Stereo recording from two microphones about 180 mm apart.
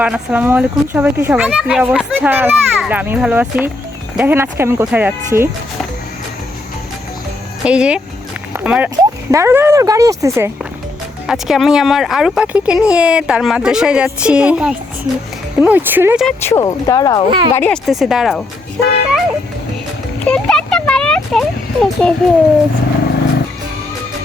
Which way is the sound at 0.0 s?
5° right (ahead or behind).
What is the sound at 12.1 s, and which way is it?
Speech, centre (ahead or behind).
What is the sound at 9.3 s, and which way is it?
Speech, 15° right (ahead or behind).